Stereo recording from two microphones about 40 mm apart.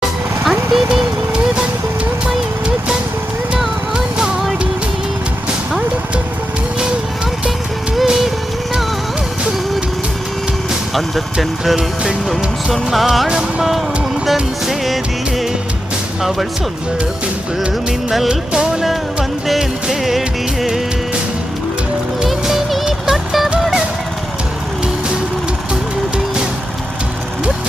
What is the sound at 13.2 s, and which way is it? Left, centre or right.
Music, centre.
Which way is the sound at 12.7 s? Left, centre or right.
Centre.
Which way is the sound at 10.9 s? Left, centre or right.
Centre.